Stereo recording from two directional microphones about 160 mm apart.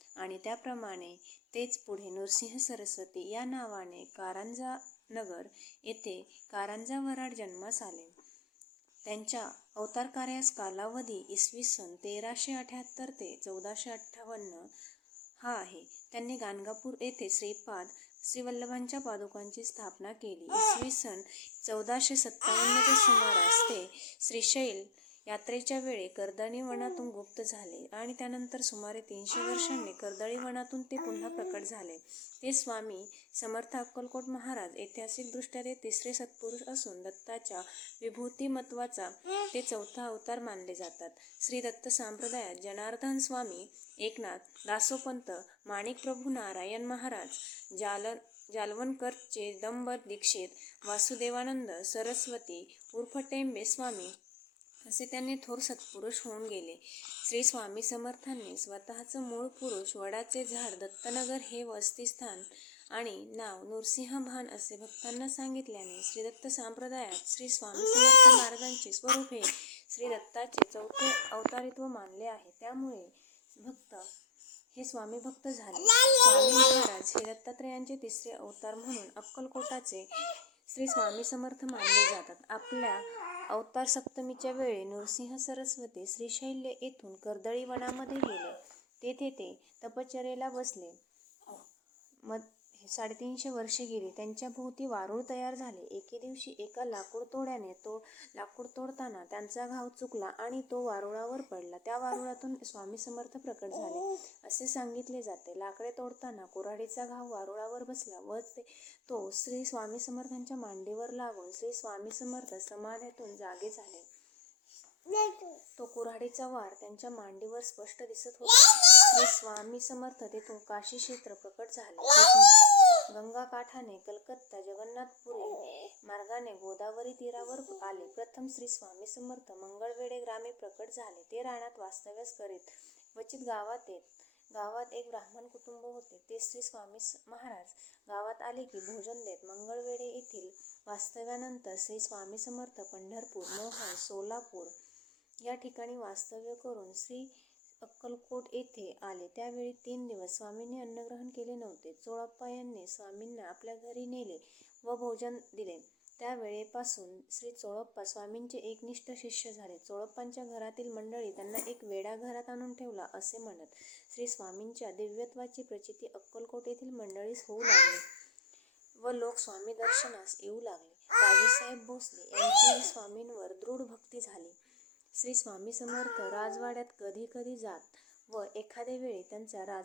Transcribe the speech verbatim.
आणि त्याप्रमाणे तेच पुढे नृसिंह सरस्वती या नावाने कारंजा नगर येथे कारंजा वराड जन्मास आले. त्यांच्या अवतार कार्यास कालावधी इसवी सन तेराशे अठ्याहत्तर ते चौदाशे अठ्ठावन्न हा आहे. त्यांनी गाणगापूर येथे श्रीपाद श्रीवल्लभांच्या पादुकांची स्थापना केली. इसवी सन चौदाशे सत्तावन्नच्या सुमारास ते श्रीशैल यात्रेच्या वेळी कर्दळी वनातून गुप्त झाले आणि त्यानंतर सुमारे तीनशे वर्षांनी कर्दळी वनातून ते पुन्हा प्रकट झाले. ते स्वामी समर्थ अक्कलकोट महाराज ऐतिहासिकदृष्ट्या ते तिसरे सत्पुरुष असून दत्ताच्या विभूतिमत्वाचा ते चौथा अवतार मानले जातात. श्री दत्त संप्रदायात जनार्दन स्वामी, एकनाथ, दासोपंत, माणिकप्रभू नारायण महाराज, जाल जालवणकर, चेदंबर दीक्षित, वासुदेवानंद सरस्वती उर्फ टेंबे स्वामी असे त्यांनी थोर सत्पुरुष होऊन गेले. श्री स्वामी समर्थांनी स्वतःचं मूळ पुरुष वडाचे झाड दत्तनगर हे वसतिस्थान आणि नाव नृसिंह भान असे भक्तांना सांगितल्याने श्री दत्त संप्रदायात श्री स्वामी समर्थ महाराजांचे स्वरूप हे श्री दत्ताचे चौथे अवतारित्व मानले आहे. त्यामुळे भक्त हे स्वामी भक्त झाले. स्वामी महाराज हे दत्तात्रयांचे तिसरे अवतार म्हणून अक्कलकोटाचे श्री स्वामी समर्थ मानले जातात. आपल्या अवतार सप्तमीच्या वेळी नृसिंह सरस्वती श्रीशैल्य येथून कर्दळी वनामध्ये गेले. तेथे ते तपश्चर्येला बसले. मग साडेतीनशे वर्षे गेली. त्यांच्या भोवती वारूळ तयार झाले. एके दिवशी एका लाकूड तोड्याने तो लाकूड तोडताना त्यांचा घाव चुकला आणि तो वारुळावर पडला. त्या वारुळातून स्वामी समर्थ प्रकट झाले असे सांगितले जाते. लाकडे तोडताना कुऱ्हाडीचा घाव वारुळावर बसला व ते तो श्री स्वामी समर्थांच्या मांडीवर लागून श्री स्वामी समर्थ समाधीतून जागे झाले. तो कुऱ्हाडीचा वार त्यांच्या मांडीवर स्पष्ट दिसत होता. श्री स्वामी समर्थ तेथून काशी क्षेत्र प्रकट झाले. गंगा काठाने कलकत्ता जगन्नाथपुरी मार्गाने गोदावरी तीरावर आले. प्रथम श्री स्वामी समर्थ मंगळवेढे ग्रामे प्रकट झाले. ते रानात वास्तव्यास करीत. क्वचित गावात येत. गावात एक ब्राह्मण कुटुंब होते. ते श्री स्वामी महाराज गावात आले की भोजन देत. मंगळवेढे येथील वास्तव्यानंतर श्री स्वामी समर्थ पंढरपूर, मोहोळ, सोलापूर या ठिकाणी वास्तव्य करून श्री अक्कलकोट येथे आले. त्यावेळी तीन दिवस स्वामींनी अन्नग्रहण केले नव्हते. चोळप्पा यांनी स्वामींना आपल्या घरी नेले व भोजन दिले. त्यावेळेपासून श्री चोळप्पा स्वामींचे एकनिष्ठ शिष्य झाले. चोळप्पांच्या घरातील मंडळी त्यांना एक वेडा घरात आणून ठेवला असे म्हणत. श्री स्वामींच्या दिव्यत्वाची प्रचिती अक्कलकोट येथील मंडळीस होऊ लागली व लोक स्वामी दर्शनास येऊ लागले. राजेसाहेब भोसले यांची स्वामींवर दृढ भक्ती झाली. श्री स्वामी समर्थ राजवाड्यात कधी कधी जात व एखाद्या वेळी त्यांचा राज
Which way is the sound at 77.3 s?
5° left (ahead or behind).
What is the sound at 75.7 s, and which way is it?
A child's voice, 90° left.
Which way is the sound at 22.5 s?
50° left (ahead or behind).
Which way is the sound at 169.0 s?
10° left (ahead or behind).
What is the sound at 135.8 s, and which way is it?
A woman's voice, 10° left (ahead or behind).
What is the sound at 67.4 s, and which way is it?
A woman's voice, 5° left (ahead or behind).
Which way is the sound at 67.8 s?
90° left.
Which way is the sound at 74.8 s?
5° left (ahead or behind).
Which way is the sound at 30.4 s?
5° left (ahead or behind).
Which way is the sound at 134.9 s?
10° left (ahead or behind).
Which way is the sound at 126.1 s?
15° left (ahead or behind).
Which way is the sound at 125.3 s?
45° left (ahead or behind).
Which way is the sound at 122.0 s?
35° left (ahead or behind).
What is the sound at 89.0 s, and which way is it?
A woman's voice, centre (ahead or behind).